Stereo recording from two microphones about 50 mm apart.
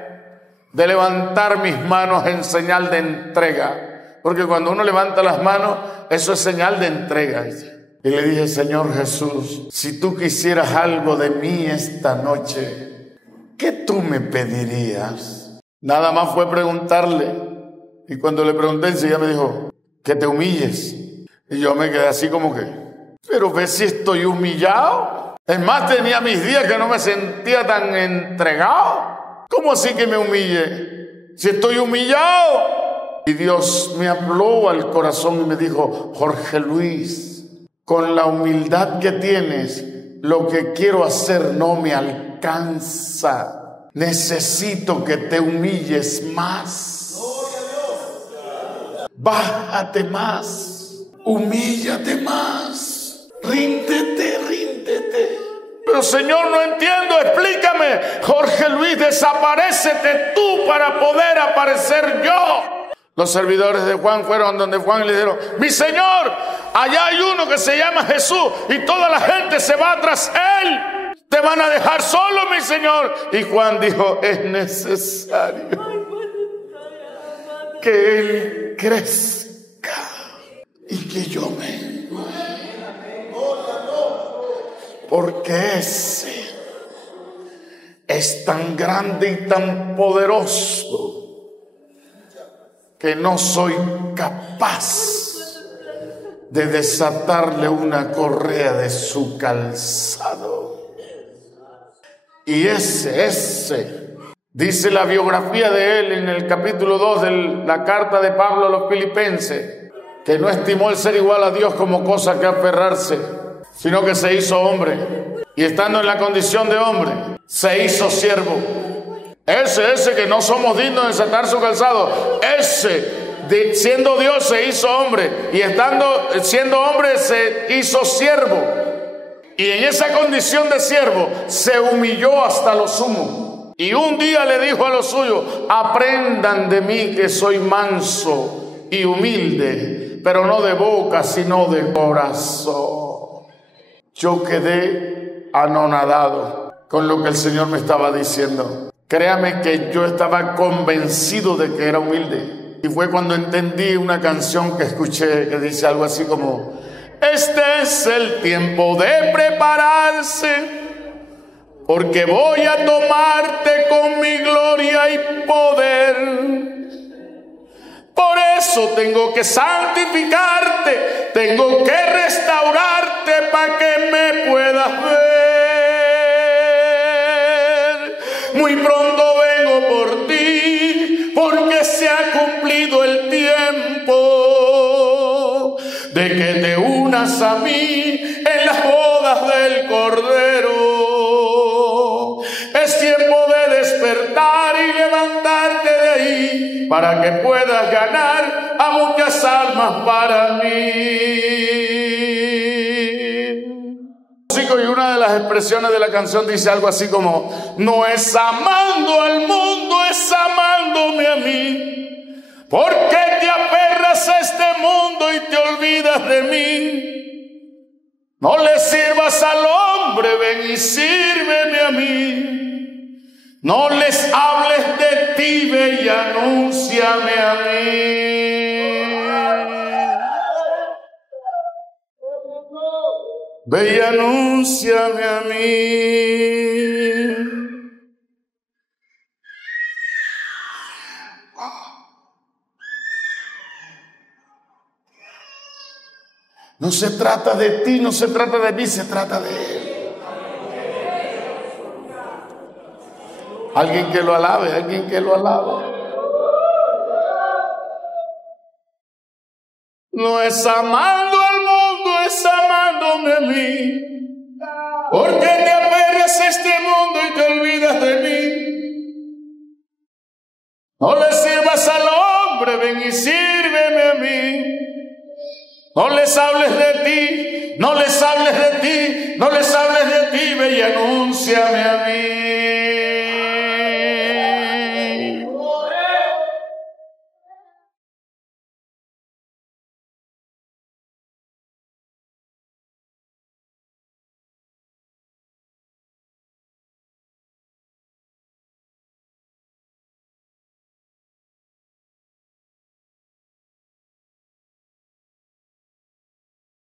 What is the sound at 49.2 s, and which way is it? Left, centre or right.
A man's voice, centre.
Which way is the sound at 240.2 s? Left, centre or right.
Centre.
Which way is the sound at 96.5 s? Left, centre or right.
Centre.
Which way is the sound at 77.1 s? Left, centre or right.
Centre.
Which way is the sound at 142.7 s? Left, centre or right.
Centre.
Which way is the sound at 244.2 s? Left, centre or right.
Centre.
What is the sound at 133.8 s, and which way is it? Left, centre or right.
A man's voice, centre.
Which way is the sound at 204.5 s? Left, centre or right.
Centre.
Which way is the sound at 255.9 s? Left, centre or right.
Centre.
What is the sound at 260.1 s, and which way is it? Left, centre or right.
Speech, centre.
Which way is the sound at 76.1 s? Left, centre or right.
Centre.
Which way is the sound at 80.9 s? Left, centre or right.
Centre.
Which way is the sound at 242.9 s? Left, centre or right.
Centre.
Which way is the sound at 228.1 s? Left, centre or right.
Centre.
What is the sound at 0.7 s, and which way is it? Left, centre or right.
A man's voice, centre.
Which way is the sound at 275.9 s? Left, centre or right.
Centre.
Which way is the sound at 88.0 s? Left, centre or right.
Centre.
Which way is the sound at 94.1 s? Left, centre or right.
Centre.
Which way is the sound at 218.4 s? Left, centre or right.
Centre.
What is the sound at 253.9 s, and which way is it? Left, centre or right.
A man's voice, centre.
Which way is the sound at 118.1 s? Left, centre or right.
Centre.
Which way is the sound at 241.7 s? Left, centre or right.
Centre.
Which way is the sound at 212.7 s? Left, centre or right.
Centre.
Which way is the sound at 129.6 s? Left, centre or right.
Centre.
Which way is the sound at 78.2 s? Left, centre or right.
Right.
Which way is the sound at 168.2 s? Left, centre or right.
Centre.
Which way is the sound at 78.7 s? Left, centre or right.
Centre.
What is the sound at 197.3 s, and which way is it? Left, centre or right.
Music, centre.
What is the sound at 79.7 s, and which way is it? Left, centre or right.
Cough, centre.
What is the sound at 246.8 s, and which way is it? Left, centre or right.
A man's voice, centre.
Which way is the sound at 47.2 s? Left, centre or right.
Centre.